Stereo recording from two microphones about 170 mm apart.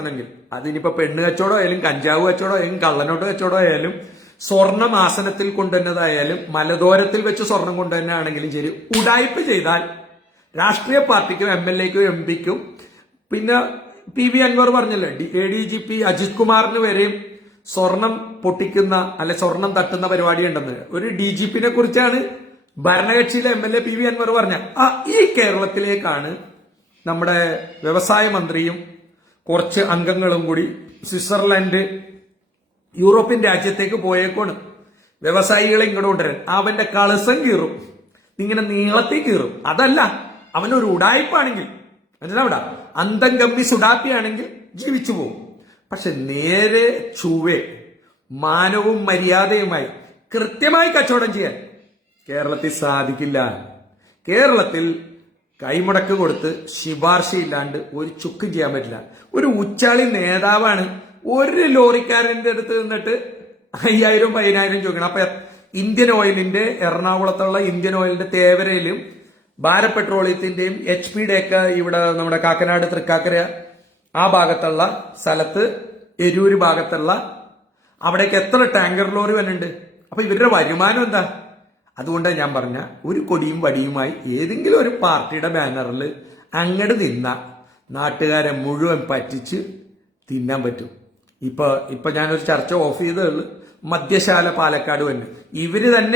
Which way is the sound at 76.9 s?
15° left (ahead or behind).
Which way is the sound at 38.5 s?
15° left (ahead or behind).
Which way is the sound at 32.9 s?
10° left (ahead or behind).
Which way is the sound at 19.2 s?
20° left (ahead or behind).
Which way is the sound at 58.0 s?
20° left (ahead or behind).